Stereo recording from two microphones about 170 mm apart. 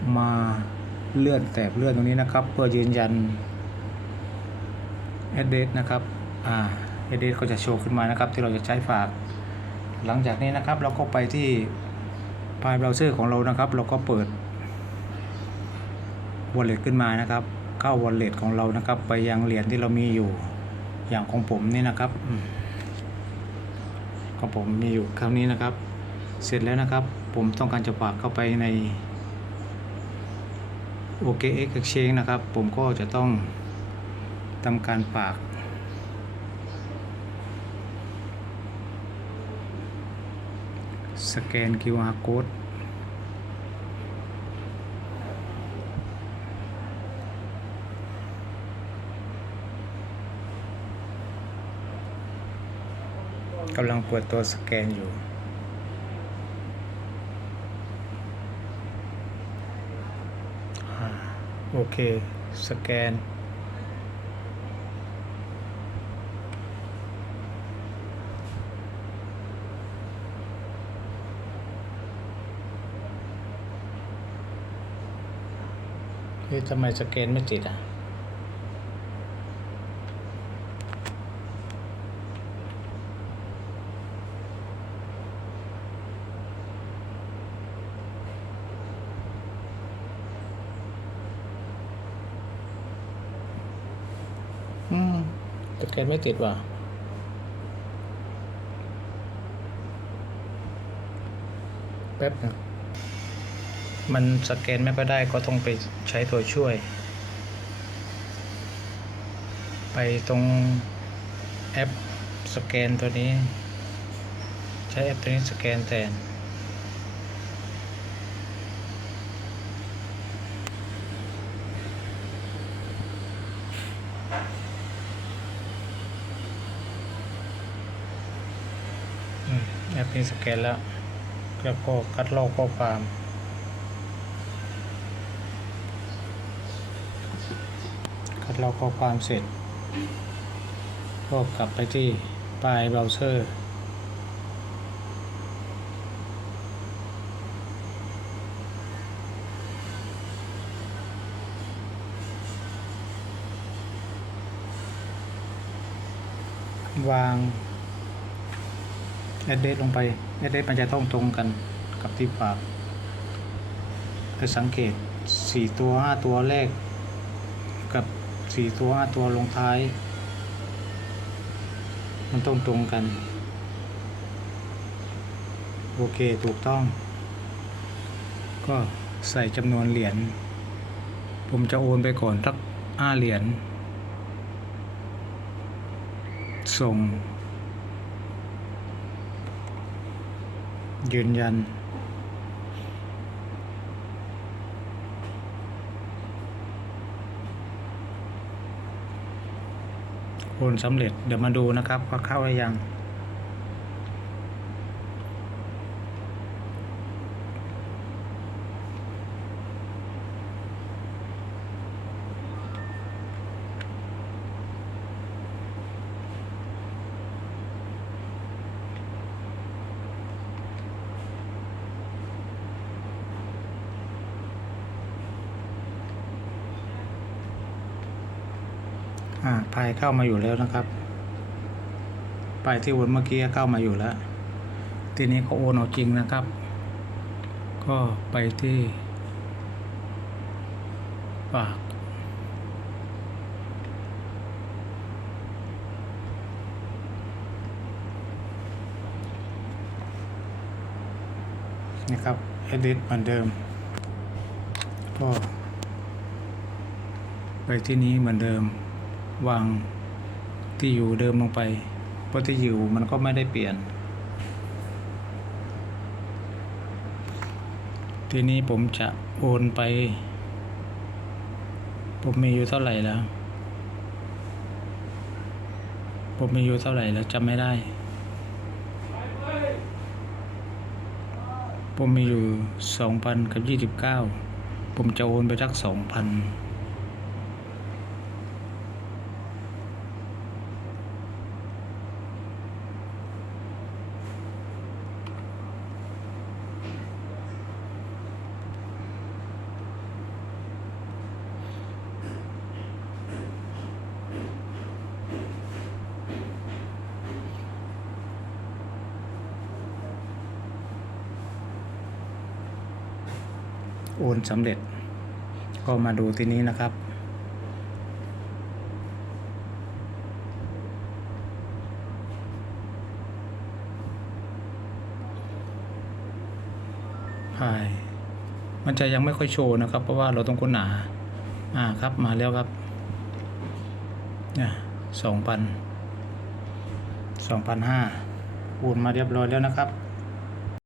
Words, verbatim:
มาเลื่อนแถบเลื่อนตรงนี้นะครับเพื่อยืนยัน address นะครับอ่า address ก็จะโชว์ขึ้นมานะครับที่เราจะใช้ฝากหลังจากนี้นะครับเราก็ไปที่ไฟล์เบราว์เซอร์ของเรานะครับเราก็เปิด wallet ขึ้นมานะครับเข้า wallet ของเรานะครับไปยังเหรียญที่เรามีอยู่อย่างของผมนี่นะครับของผมมีอยู่คราวนี้นะครับเสร็จแล้วนะครับผมต้องการจะฝากเข้าไปใน โอ เค เอ็กซ์ Exchange นะครับผมก็จะต้องทำการฝากสแกน คิว อาร์ Code กำลังเปิดตัวสแกนอยู่โอเคสแกนเฮ้ยทำไมสแกนไม่ติดอ่ะอืมสแกนไม่ติดว่ะแป๊บนึงมันสแกนไม่ค่อยได้ก็ต้องไปใช้ตัวช่วยไปตรงแอปสแกนตัวนี้ใช้แอปตัวนี้สแกนแทนแอปนี้สแกนแล้วแล้วก็คัดลอกข้อความคัดลอกข้อความเสร็จก็กลับไปที่ไฟล์เบราว์เซอร์วางaddress ลงไป address มันจะต้องตรงกันกับที่ฝากให้สังเกตสี่ตัวห้าตัวแรกกับสี่ตัวห้าตัวลงท้ายมันต้องตรงกันโอเคถูกต้องก็ใส่จำนวนเหรียญผมจะโอนไปก่อนสักห้าเหรียญ ส่งยืนยันโอนสำเร็จเดี๋ยวมาดูนะครับว่าเข้าหรือยังอ่าไฟล์เข้ามาอยู่แล้วนะครับไฟล์ที่โอนเมื่อกี้เข้ามาอยู่แล้วทีนี้ก็โอนเอาจริงนะครับก็ไปที่ฝากนะครับ edit เหมือนเดิมก็ไปที่นี้เหมือนเดิมวางที่อยู่เดิมลงไปเพราะที่อยู่มันก็ไม่ได้เปลี่ยนทีนี้ผมจะโอนไปผมมีอยู่เท่าไหร่แล้วผมมีอยู่เท่าไหร่แล้วจำไม่ได้ผมมีอยู่ สองพัน กับยี่สิบเก้าผมจะโอนไปสัก สองพันโอนสำเร็จก็มาดูที่นี้นะครับไฟล์มันจะยังไม่ค่อยโชว์นะครับเพราะว่าเราต้องค้นหาอ่าครับมาแล้วครับเนี่ยสองพันสองพันห้าโอนมาเรียบร้อยแล้วนะครับ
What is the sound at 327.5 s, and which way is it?
Speech, 30° left (ahead or behind).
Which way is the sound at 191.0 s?
20° left (ahead or behind).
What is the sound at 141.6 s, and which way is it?
Speech, 25° left (ahead or behind).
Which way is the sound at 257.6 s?
25° left (ahead or behind).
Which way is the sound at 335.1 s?
30° left (ahead or behind).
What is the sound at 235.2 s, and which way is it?
Speech, 20° left (ahead or behind).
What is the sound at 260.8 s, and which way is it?
Speech, 30° left (ahead or behind).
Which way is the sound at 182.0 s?
30° left (ahead or behind).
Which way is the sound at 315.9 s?
20° left (ahead or behind).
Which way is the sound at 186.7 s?
35° left (ahead or behind).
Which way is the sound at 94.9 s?
40° left (ahead or behind).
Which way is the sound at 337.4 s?
10° left (ahead or behind).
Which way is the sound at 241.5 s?
30° left (ahead or behind).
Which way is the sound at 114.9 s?
Centre (ahead or behind).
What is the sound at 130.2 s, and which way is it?
Speech, 5° right (ahead or behind).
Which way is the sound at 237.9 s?
30° left (ahead or behind).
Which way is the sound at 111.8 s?
Centre (ahead or behind).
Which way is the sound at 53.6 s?
15° left (ahead or behind).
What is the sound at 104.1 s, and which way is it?
Speech, centre (ahead or behind).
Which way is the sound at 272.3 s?
35° left (ahead or behind).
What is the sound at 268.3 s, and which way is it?
Speech, 35° left (ahead or behind).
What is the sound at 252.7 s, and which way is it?
Speech, 5° right (ahead or behind).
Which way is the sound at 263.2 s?
5° left (ahead or behind).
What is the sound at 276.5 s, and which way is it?
Speech, 35° left (ahead or behind).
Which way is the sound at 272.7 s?
35° left (ahead or behind).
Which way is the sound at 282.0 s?
35° left (ahead or behind).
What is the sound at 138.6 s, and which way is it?
Speech, 25° left (ahead or behind).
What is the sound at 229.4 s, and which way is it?
A man's voice, 15° left (ahead or behind).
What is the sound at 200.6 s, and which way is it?
Speech, 35° left (ahead or behind).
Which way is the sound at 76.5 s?
25° left (ahead or behind).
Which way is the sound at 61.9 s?
20° left (ahead or behind).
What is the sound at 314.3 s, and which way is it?
Speech, 25° left (ahead or behind).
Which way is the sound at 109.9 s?
5° left (ahead or behind).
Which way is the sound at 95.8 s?
30° left (ahead or behind).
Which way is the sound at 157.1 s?
20° left (ahead or behind).